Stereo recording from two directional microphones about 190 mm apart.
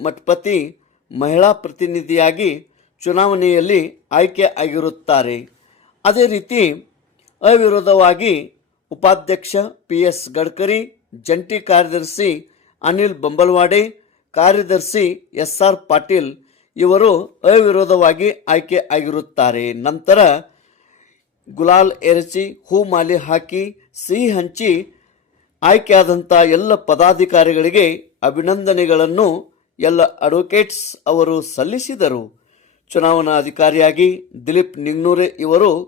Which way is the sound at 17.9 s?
40° left (ahead or behind).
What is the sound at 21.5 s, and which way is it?
A man's voice, 40° left (ahead or behind).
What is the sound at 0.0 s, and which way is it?
A man's voice, 35° left (ahead or behind).